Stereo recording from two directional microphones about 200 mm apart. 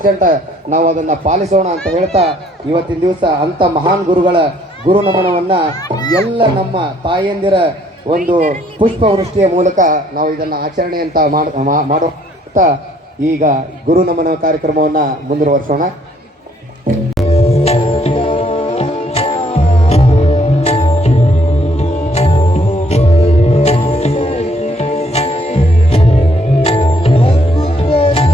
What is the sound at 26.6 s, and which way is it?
Music, 30° left (ahead or behind).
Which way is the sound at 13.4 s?
45° right (ahead or behind).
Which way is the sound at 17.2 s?
30° left (ahead or behind).